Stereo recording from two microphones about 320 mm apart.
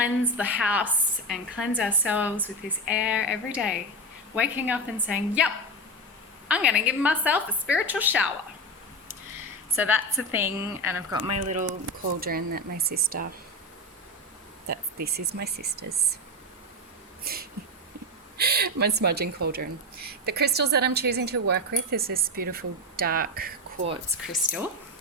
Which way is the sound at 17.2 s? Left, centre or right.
Right.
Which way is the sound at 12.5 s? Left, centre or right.
Right.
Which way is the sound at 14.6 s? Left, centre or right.
Right.